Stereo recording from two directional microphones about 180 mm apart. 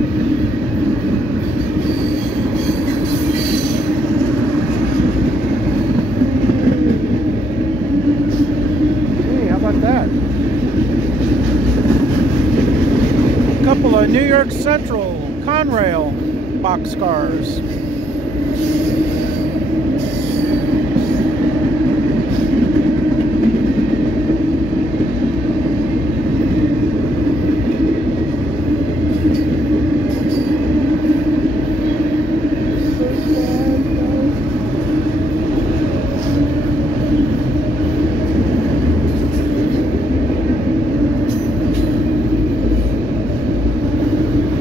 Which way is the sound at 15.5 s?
30° right (ahead or behind).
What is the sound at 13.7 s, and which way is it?
Vehicle, 30° right (ahead or behind).